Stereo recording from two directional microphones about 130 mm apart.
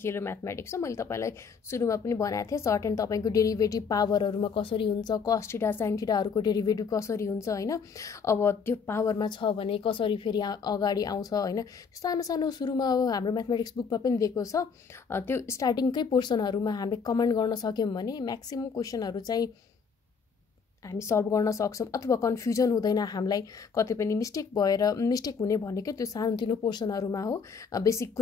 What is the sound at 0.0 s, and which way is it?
A woman's voice, 20° left (ahead or behind).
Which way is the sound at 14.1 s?
25° left (ahead or behind).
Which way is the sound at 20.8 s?
25° left (ahead or behind).